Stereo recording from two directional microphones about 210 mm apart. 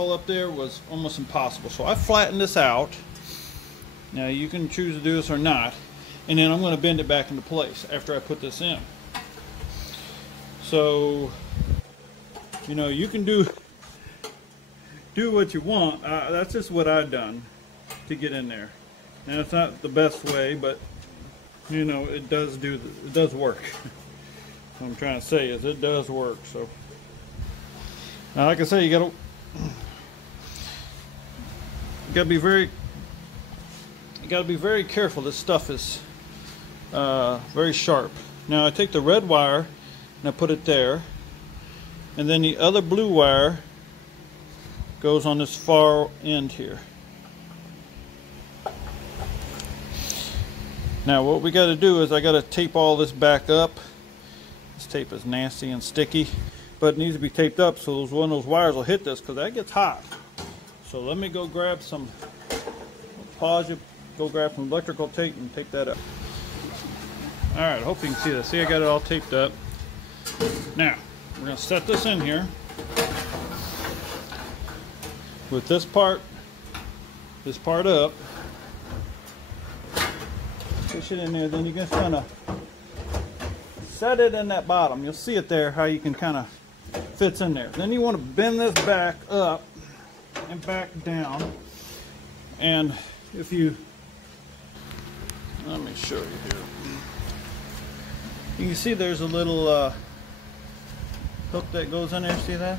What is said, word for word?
up there was almost impossible. So I flattened this out. Now you can choose to do this or not. And then I'm going to bend it back into place after I put this in. So, you know, you can do do what you want. Uh, that's just what I've done to get in there. And it's not the best way, but you know, it does do the, it does work. What I'm trying to say is it does work. So now, like I say, you gotta you gotta be very you gotta be very careful. This stuff is uh, very sharp. Now I take the red wire and I put it there, and then the other blue wire goes on this far end here. Now what we got to do is I got to tape all this back up. This tape is nasty and sticky, but it needs to be taped up so those, one of those wires will hit this, because that gets hot. So let me go grab some, pause it, go grab some electrical tape and tape that up. Alright, hope you can see this. See, I got it all taped up. Now, we're going to set this in here with this part, this part up. Push it in there, then you're just going to set it in that bottom. You'll see it there, how you can kind of fits in there. Then you want to bend this back up and back down. And if you, let me show you here. You can see there's a little uh, hook that goes in there. See that?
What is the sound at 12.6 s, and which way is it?
Speech, 30° left (ahead or behind).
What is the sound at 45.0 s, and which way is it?
Speech, centre (ahead or behind).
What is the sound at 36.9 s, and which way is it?
Speech, 10° left (ahead or behind).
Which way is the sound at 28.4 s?
45° left (ahead or behind).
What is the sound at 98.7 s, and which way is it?
Speech, 10° left (ahead or behind).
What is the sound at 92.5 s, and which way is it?
Speech, 25° left (ahead or behind).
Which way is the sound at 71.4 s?
30° left (ahead or behind).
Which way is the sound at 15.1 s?
50° left (ahead or behind).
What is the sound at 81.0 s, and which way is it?
Speech, 20° left (ahead or behind).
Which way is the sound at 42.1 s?
10° left (ahead or behind).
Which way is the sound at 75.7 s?
20° left (ahead or behind).